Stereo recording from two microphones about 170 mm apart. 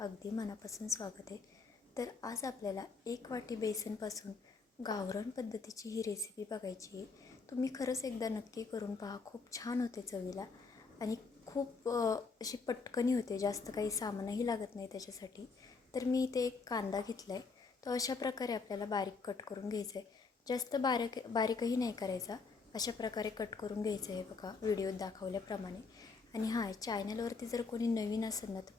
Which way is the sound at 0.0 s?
20° left (ahead or behind).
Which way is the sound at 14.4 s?
20° left (ahead or behind).